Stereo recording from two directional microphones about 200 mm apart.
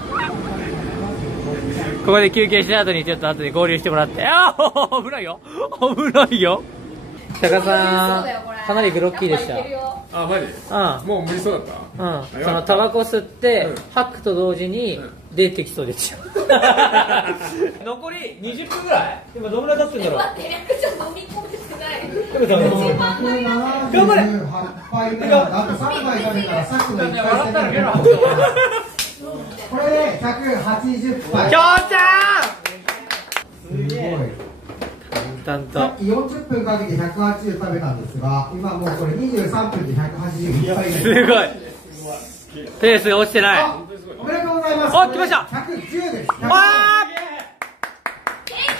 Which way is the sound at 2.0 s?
10° right (ahead or behind).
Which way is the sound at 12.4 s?
15° right (ahead or behind).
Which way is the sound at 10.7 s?
15° right (ahead or behind).